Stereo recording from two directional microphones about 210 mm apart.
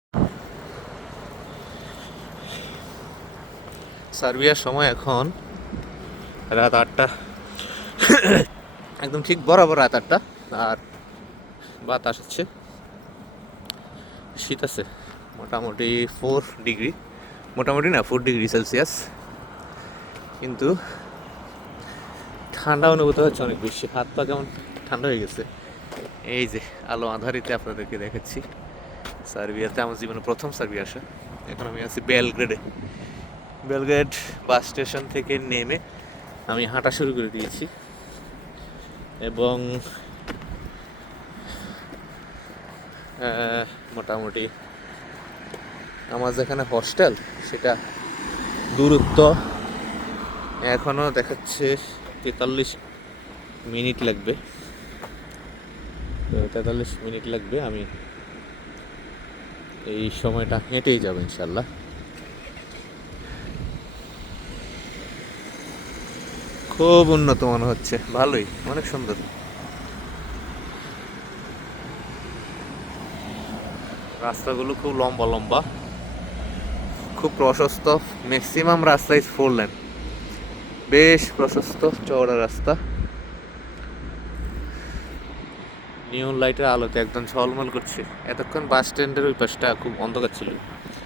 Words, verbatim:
সার্বিয়ার সময় এখন রাত আটটা, একদম ঠিক বরাবর রাত আটটা। আর বাতাস হচ্ছে, শীত আছে মোটামুটি ফোর ডিগ্রি, মোটামুটি না ফোর ডিগ্রি সেলসিয়াস, কিন্তু ঠান্ডা অনুভূত হচ্ছে অনেক বেশি। হাত পা কেমন ঠান্ডা হয়ে গেছে। এই যে আলো আধারিতে আপনাদেরকে দেখাচ্ছি সার্বিয়াতে আমার জীবনে প্রথম সার্বিয়া আসা। এখন আমি আছি বেলগ্রেডে। বেলগ্রেড বাস স্টেশন থেকে নেমে আমি হাঁটা শুরু করে দিয়েছি এবং মোটামুটি আমার যেখানে হস্টেল সেটা দূরত্ব এখনও দেখাচ্ছে তেতাল্লিশ মিনিট লাগবে। তো তেতাল্লিশ মিনিট লাগবে, আমি এই সময়টা হেঁটেই যাব ইনশাল্লাহ। খুব উন্নত মনে হচ্ছে, ভালোই, অনেক সুন্দর। রাস্তাগুলো খুব লম্বা লম্বা, খুব প্রশস্ত। ম্যাক্সিমাম রাস্তা ইজ ফোর লেন, বেশ প্রশস্ত চওড়া রাস্তা। নিয়ন লাইটের আলোতে একদম ঝলমল করছে। এতক্ষণ বাস স্ট্যান্ডের ওই পাশটা খুব অন্ধকার ছিল,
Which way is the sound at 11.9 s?
25° left (ahead or behind).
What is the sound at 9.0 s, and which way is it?
A man's voice, 20° left (ahead or behind).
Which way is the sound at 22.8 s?
25° left (ahead or behind).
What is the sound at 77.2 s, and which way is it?
Speech, 15° left (ahead or behind).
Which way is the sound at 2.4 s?
30° left (ahead or behind).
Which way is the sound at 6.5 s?
35° left (ahead or behind).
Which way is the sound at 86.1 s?
25° left (ahead or behind).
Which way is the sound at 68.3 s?
10° left (ahead or behind).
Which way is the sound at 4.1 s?
20° left (ahead or behind).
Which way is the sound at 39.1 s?
25° left (ahead or behind).